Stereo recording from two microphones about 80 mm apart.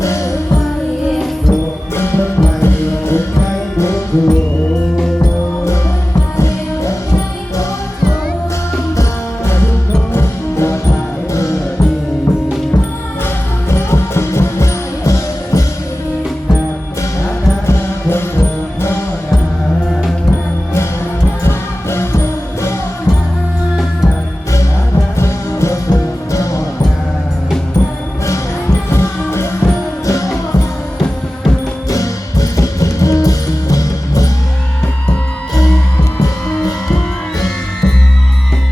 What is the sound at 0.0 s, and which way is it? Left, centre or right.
Music, left.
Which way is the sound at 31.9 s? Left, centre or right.
Left.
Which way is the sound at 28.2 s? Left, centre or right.
Left.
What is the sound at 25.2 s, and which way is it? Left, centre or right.
Music, left.